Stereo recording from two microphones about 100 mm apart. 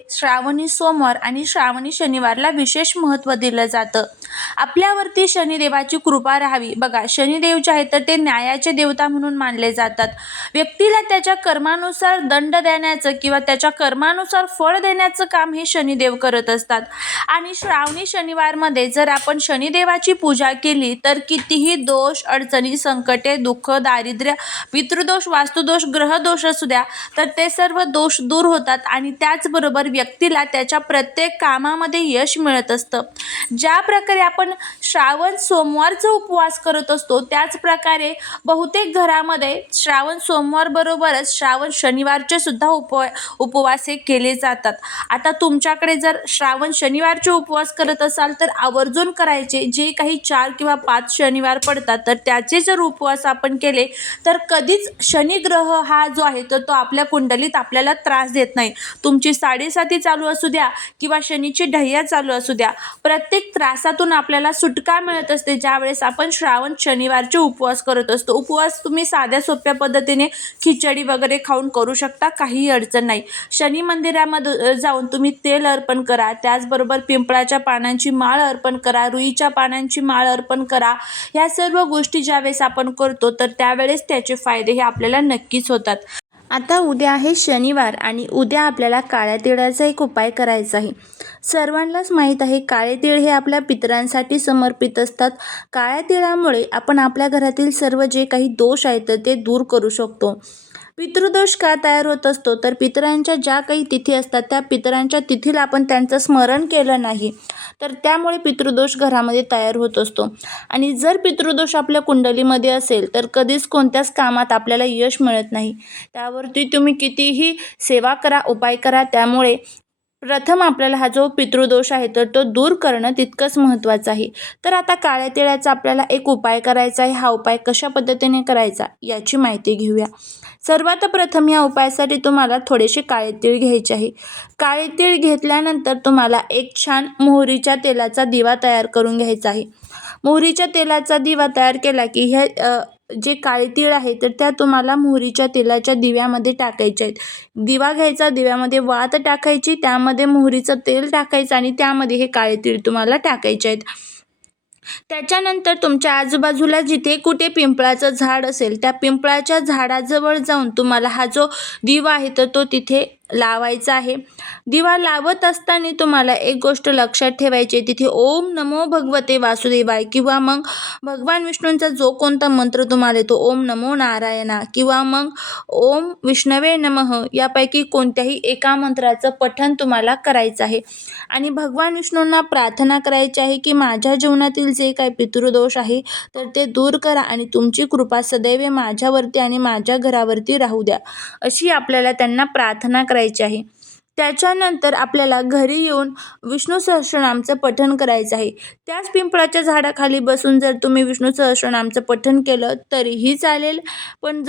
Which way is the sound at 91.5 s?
30° left (ahead or behind).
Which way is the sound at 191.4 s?
25° left (ahead or behind).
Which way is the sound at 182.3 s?
40° left (ahead or behind).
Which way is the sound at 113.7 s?
20° left (ahead or behind).